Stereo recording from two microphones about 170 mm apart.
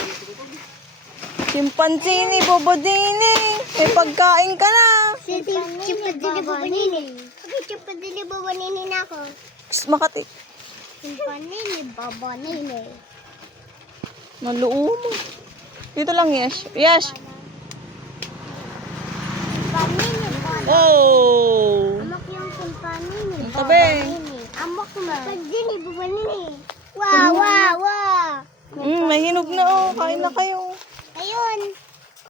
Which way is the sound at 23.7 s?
65° right (ahead or behind).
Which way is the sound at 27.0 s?
10° left (ahead or behind).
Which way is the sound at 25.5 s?
25° left (ahead or behind).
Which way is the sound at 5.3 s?
55° left (ahead or behind).